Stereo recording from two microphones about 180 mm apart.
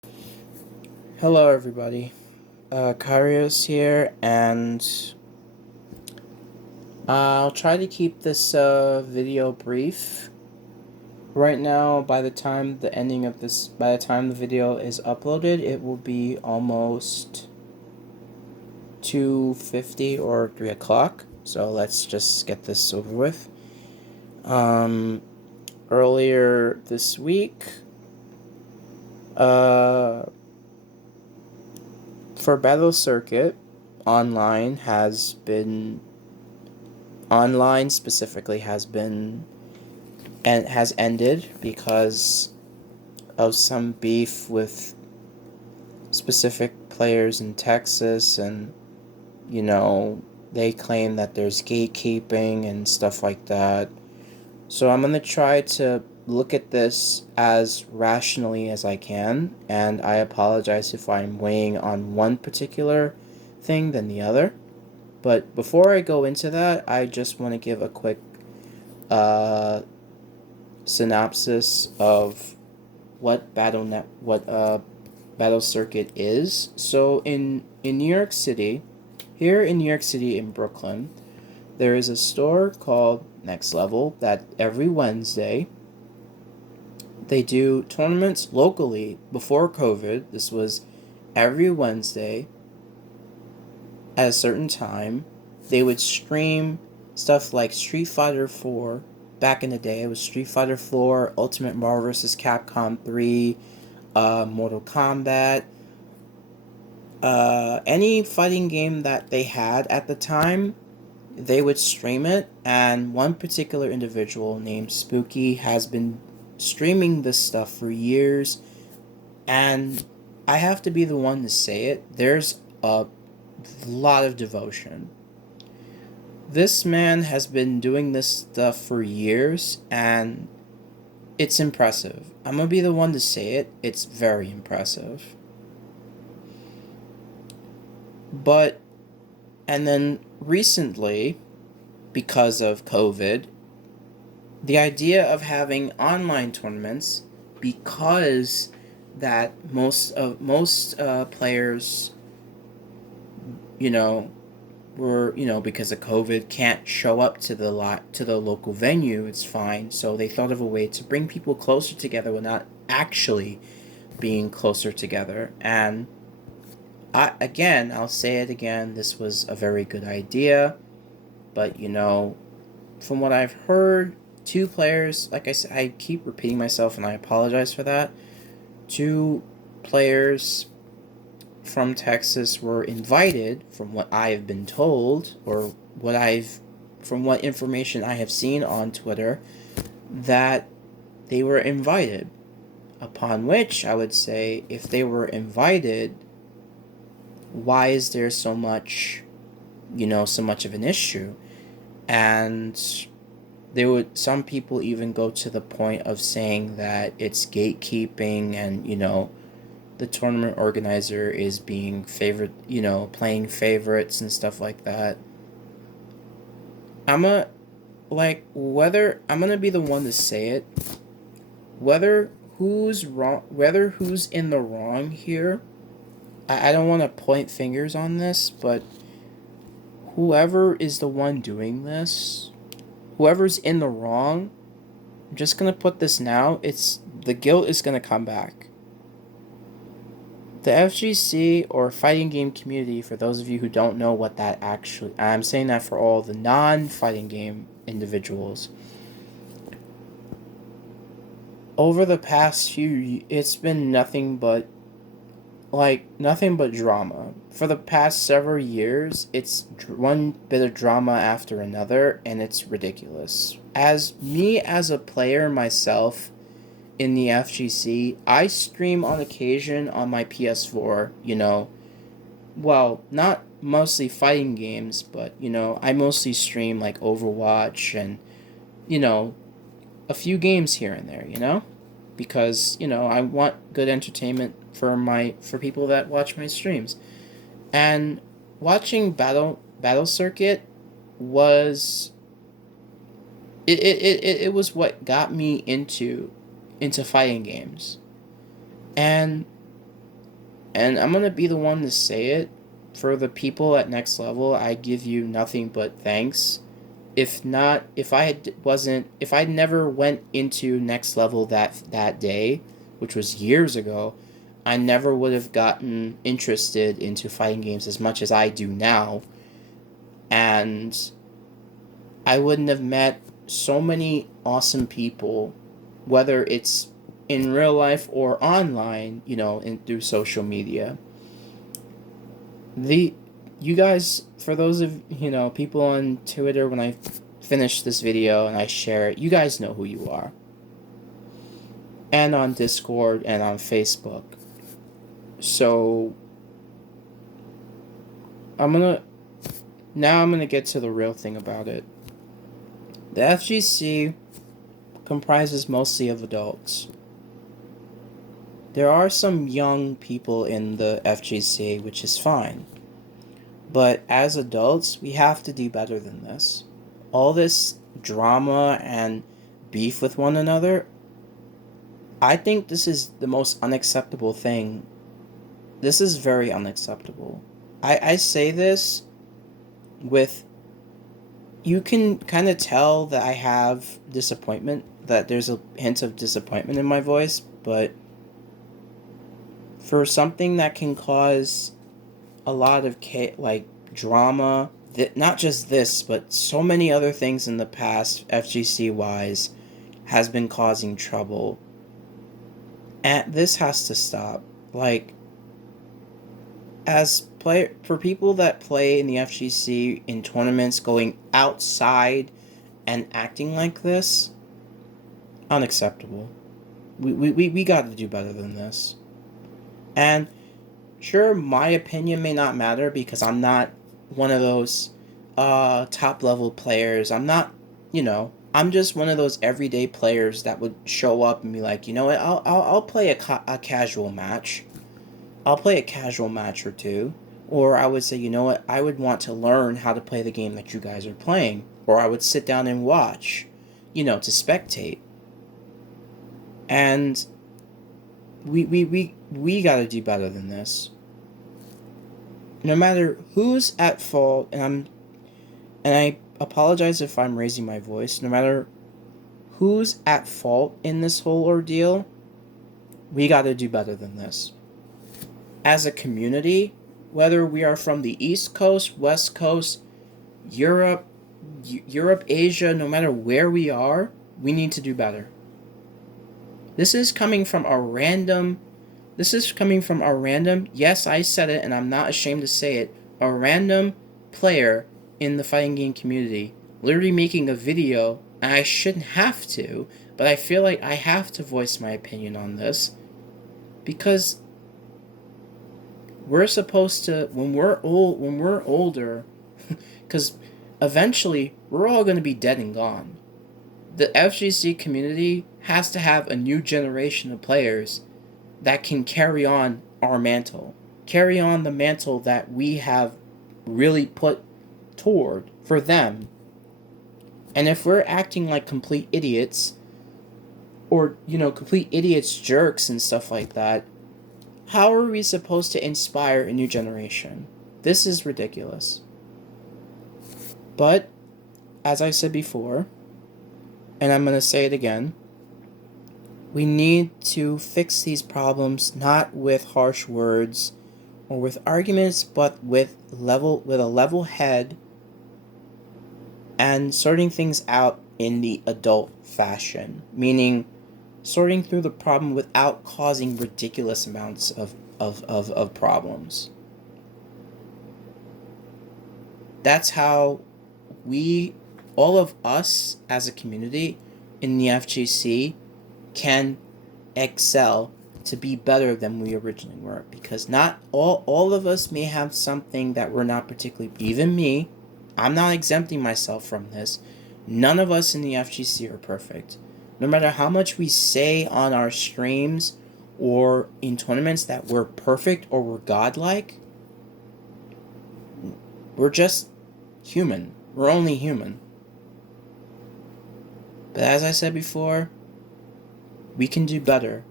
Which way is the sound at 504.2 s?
50° left (ahead or behind).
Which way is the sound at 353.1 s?
40° left (ahead or behind).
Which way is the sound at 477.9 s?
45° left (ahead or behind).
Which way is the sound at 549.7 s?
45° left (ahead or behind).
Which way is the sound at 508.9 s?
50° left (ahead or behind).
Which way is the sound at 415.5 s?
40° left (ahead or behind).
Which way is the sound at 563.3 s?
45° left (ahead or behind).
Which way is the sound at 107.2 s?
45° left (ahead or behind).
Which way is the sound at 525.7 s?
40° left (ahead or behind).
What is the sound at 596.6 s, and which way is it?
Speech, 40° left (ahead or behind).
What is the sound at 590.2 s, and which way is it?
Speech, 40° left (ahead or behind).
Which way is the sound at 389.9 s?
40° left (ahead or behind).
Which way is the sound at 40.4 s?
40° left (ahead or behind).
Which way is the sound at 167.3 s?
50° left (ahead or behind).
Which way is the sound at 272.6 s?
55° left (ahead or behind).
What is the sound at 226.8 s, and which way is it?
Speech, 45° left (ahead or behind).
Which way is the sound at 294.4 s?
45° left (ahead or behind).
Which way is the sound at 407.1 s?
40° left (ahead or behind).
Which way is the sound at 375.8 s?
40° left (ahead or behind).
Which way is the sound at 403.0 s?
40° left (ahead or behind).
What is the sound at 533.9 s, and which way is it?
Speech, 40° left (ahead or behind).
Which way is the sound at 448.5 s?
40° left (ahead or behind).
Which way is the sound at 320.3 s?
40° left (ahead or behind).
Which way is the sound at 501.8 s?
55° left (ahead or behind).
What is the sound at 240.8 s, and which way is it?
Speech, 45° left (ahead or behind).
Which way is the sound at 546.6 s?
40° left (ahead or behind).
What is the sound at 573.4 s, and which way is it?
Speech, 45° left (ahead or behind).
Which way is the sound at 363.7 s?
40° left (ahead or behind).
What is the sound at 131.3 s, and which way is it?
Speech, 45° left (ahead or behind).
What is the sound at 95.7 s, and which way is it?
Speech, 40° left (ahead or behind).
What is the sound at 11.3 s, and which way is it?
Speech, 35° left (ahead or behind).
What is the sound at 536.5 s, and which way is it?
Speech, 40° left (ahead or behind).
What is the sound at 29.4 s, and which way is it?
Speech, 40° left (ahead or behind).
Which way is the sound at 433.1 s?
45° left (ahead or behind).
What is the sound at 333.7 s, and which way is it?
Speech, 45° left (ahead or behind).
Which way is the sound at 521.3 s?
40° left (ahead or behind).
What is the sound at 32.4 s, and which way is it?
Speech, 40° left (ahead or behind).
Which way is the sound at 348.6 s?
40° left (ahead or behind).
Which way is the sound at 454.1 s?
45° left (ahead or behind).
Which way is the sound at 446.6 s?
40° left (ahead or behind).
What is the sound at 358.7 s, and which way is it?
Speech, 40° left (ahead or behind).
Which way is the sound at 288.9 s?
45° left (ahead or behind).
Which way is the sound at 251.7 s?
45° left (ahead or behind).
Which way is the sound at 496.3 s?
50° left (ahead or behind).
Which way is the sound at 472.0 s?
50° left (ahead or behind).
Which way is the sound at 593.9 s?
40° left (ahead or behind).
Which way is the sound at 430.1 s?
40° left (ahead or behind).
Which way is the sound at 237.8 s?
45° left (ahead or behind).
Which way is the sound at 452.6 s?
40° left (ahead or behind).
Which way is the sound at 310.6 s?
45° left (ahead or behind).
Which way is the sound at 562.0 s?
50° left (ahead or behind).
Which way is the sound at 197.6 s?
45° left (ahead or behind).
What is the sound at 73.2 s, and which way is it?
Speech, 45° left (ahead or behind).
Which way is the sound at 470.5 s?
45° left (ahead or behind).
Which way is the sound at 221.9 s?
50° left (ahead or behind).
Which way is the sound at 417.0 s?
40° left (ahead or behind).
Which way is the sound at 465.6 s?
45° left (ahead or behind).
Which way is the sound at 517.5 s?
45° left (ahead or behind).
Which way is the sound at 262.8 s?
45° left (ahead or behind).